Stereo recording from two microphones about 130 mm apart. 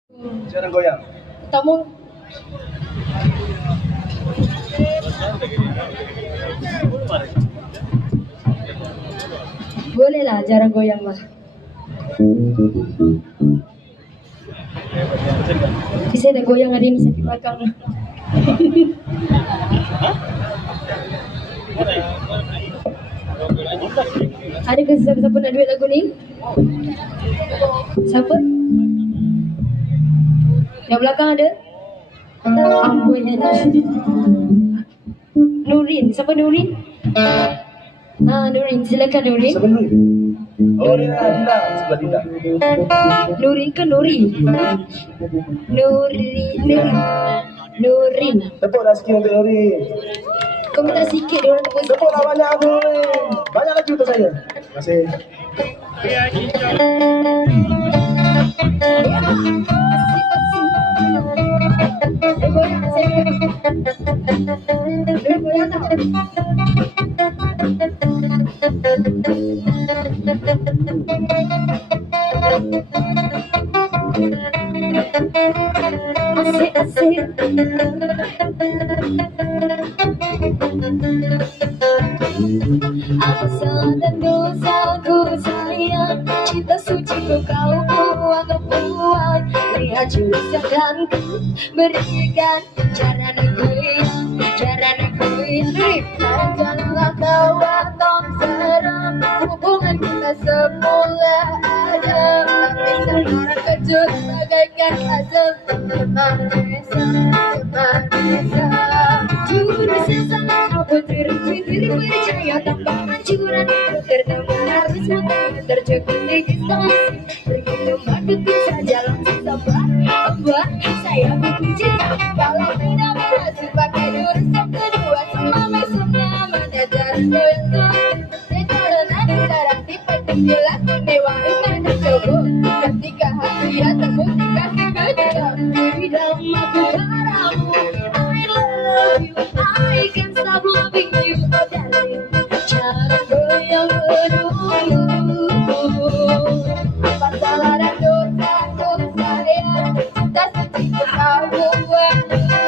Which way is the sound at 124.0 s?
80° left.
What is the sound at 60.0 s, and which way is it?
Music, 90° left.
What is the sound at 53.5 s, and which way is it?
Speech, 30° left (ahead or behind).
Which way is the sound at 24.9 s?
30° left (ahead or behind).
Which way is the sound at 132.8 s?
35° left (ahead or behind).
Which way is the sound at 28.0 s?
35° left (ahead or behind).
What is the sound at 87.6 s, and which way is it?
Music, 30° left (ahead or behind).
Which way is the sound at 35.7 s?
30° left (ahead or behind).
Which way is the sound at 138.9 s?
25° left (ahead or behind).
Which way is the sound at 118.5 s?
65° left (ahead or behind).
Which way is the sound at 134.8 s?
70° left (ahead or behind).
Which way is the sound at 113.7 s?
65° left (ahead or behind).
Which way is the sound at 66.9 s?
30° left (ahead or behind).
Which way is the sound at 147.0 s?
25° left (ahead or behind).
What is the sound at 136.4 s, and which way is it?
Music, 75° left (ahead or behind).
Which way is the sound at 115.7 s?
65° left (ahead or behind).